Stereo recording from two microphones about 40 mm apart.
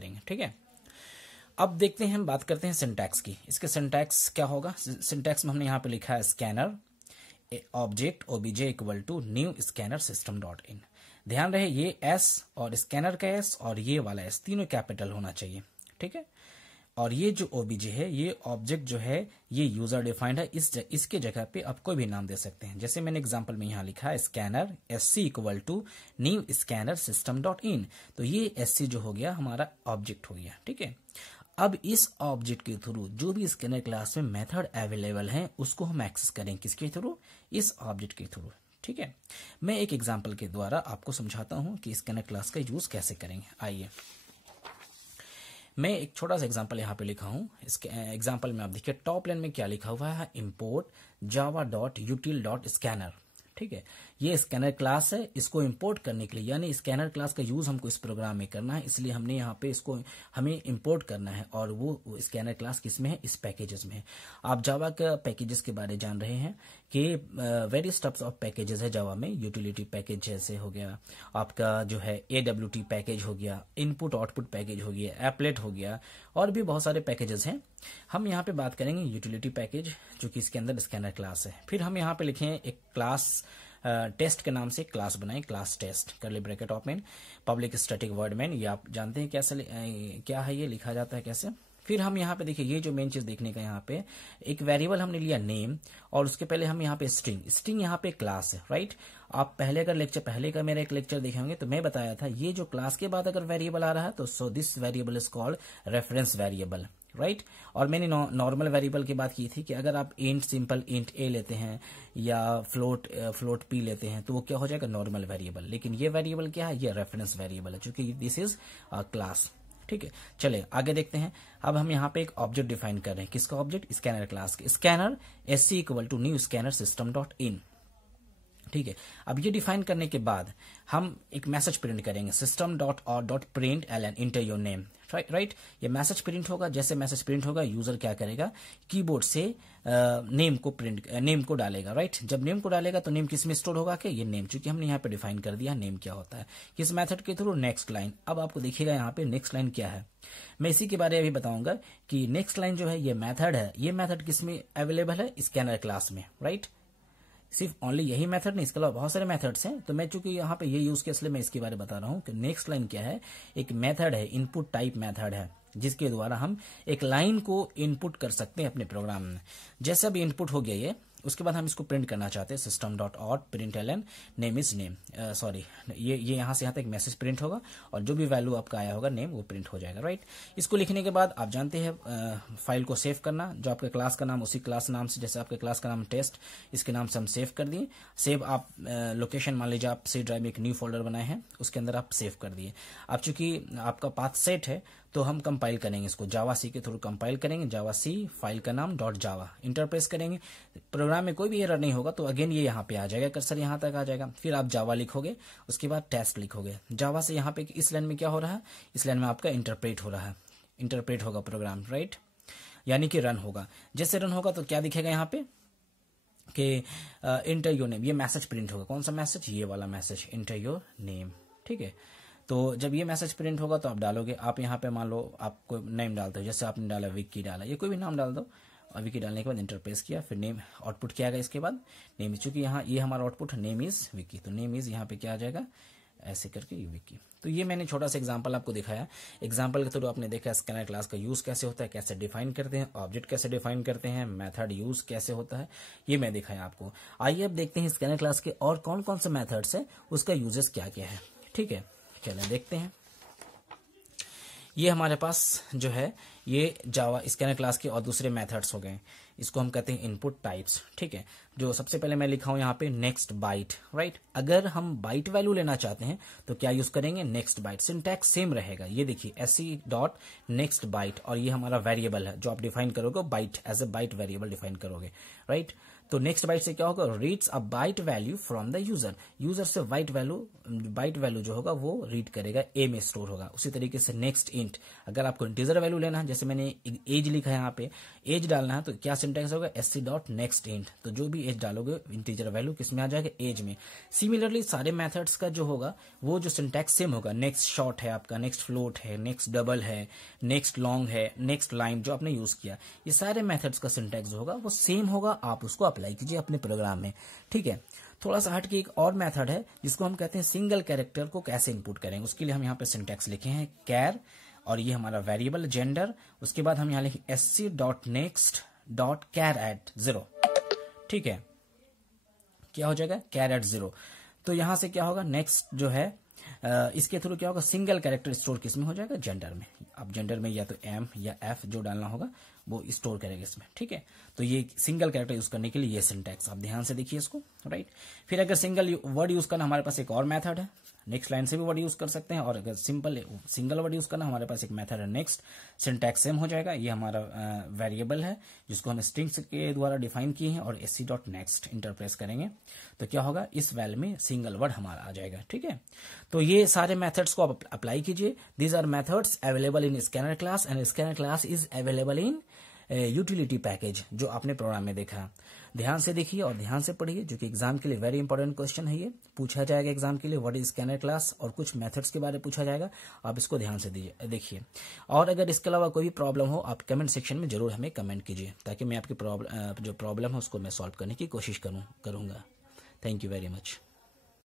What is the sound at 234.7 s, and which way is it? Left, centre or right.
Speech, centre.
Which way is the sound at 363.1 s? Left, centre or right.
Right.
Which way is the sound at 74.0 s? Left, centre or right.
Right.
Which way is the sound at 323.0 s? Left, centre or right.
Centre.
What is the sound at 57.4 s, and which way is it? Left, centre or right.
Speech, right.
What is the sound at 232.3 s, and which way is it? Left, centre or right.
Speech, right.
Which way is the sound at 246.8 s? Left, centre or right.
Right.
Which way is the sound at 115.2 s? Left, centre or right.
Right.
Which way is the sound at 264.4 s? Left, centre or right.
Right.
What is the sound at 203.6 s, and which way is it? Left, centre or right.
Speech, centre.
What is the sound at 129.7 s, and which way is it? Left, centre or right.
Speech, right.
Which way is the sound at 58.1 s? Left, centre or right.
Right.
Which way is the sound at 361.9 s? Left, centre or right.
Right.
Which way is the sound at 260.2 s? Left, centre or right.
Right.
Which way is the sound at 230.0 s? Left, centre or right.
Centre.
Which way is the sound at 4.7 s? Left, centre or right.
Centre.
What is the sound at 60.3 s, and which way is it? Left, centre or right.
Speech, right.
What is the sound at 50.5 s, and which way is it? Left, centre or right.
Speech, right.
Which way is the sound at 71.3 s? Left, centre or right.
Right.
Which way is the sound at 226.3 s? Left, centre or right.
Right.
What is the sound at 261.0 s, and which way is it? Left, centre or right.
Speech, centre.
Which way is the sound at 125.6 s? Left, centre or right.
Right.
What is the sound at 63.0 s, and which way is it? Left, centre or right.
Speech, right.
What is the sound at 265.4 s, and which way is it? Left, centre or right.
Speech, right.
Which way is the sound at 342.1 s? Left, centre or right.
Right.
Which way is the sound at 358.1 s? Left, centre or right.
Right.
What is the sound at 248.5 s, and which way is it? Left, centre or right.
Speech, right.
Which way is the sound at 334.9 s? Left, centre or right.
Right.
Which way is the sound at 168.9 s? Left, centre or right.
Centre.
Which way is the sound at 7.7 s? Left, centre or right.
Right.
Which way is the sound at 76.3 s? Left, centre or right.
Right.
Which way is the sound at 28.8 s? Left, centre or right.
Right.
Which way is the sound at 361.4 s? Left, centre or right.
Right.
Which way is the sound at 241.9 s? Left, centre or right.
Right.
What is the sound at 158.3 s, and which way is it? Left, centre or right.
Speech, right.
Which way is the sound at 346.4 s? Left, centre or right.
Right.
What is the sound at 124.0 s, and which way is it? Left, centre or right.
Speech, right.